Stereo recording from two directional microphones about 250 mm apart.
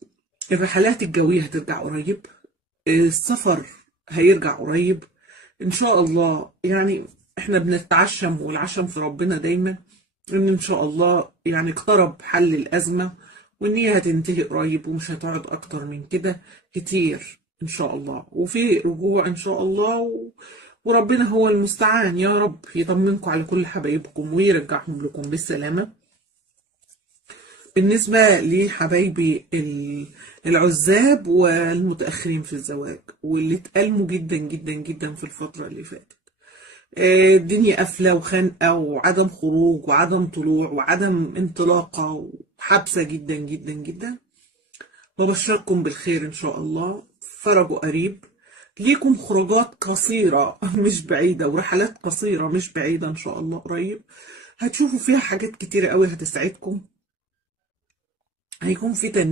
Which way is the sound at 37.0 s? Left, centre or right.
Right.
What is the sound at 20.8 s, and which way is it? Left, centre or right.
Speech, right.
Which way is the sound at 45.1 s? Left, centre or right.
Right.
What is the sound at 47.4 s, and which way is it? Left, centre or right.
Speech, right.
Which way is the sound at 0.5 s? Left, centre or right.
Right.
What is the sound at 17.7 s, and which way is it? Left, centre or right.
Speech, right.